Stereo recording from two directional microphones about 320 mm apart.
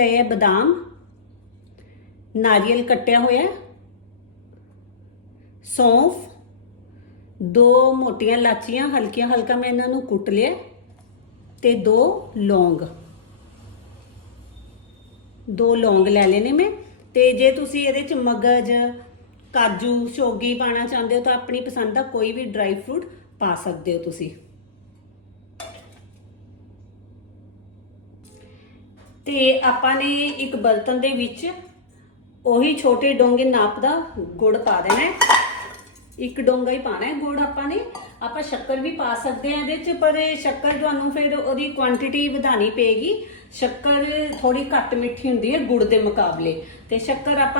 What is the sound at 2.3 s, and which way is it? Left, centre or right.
A woman's voice, left.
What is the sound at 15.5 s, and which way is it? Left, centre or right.
A woman's voice, left.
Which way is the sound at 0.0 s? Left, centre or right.
Left.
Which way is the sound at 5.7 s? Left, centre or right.
Left.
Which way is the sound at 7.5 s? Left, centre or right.
Left.